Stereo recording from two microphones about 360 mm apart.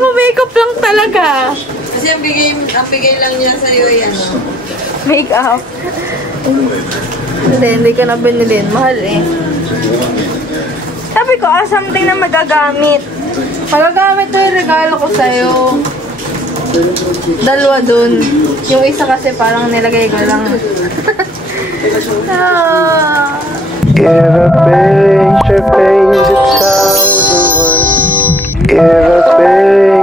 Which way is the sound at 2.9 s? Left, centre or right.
Left.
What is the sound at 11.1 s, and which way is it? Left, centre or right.
A man's voice, centre.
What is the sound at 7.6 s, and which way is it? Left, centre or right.
A woman's voice, centre.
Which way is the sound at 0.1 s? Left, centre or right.
Centre.